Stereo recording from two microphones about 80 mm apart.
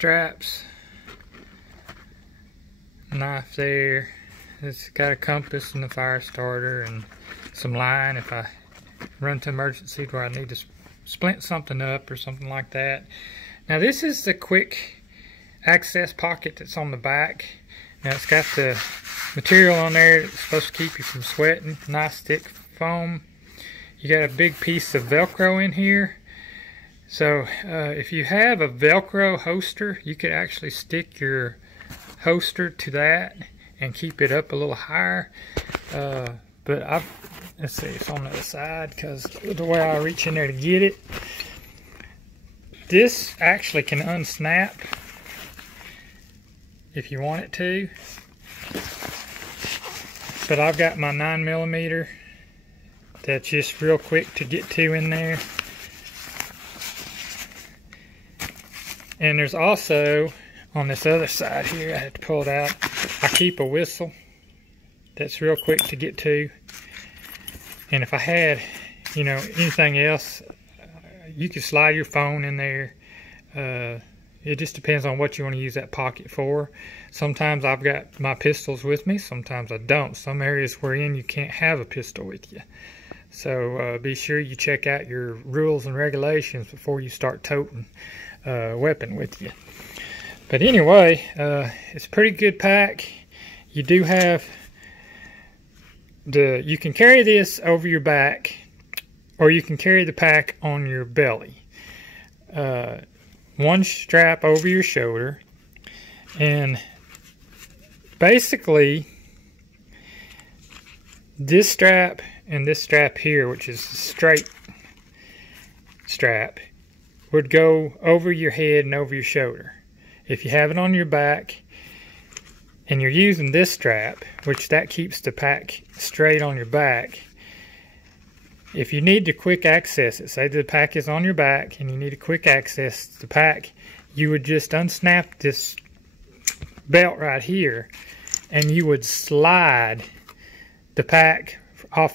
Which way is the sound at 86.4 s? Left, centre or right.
Right.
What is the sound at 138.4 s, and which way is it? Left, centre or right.
Speech, right.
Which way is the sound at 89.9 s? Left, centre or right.
Right.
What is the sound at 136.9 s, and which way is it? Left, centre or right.
Speech, right.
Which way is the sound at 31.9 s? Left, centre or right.
Right.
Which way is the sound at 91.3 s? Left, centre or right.
Right.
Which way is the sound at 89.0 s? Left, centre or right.
Right.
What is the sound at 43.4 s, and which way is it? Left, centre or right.
Speech, centre.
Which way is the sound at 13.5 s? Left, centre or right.
Right.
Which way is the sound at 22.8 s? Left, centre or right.
Right.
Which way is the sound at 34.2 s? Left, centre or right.
Right.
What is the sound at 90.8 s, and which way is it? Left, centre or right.
Speech, right.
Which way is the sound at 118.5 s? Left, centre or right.
Right.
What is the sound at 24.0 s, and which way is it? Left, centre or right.
Speech, right.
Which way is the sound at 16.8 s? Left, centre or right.
Right.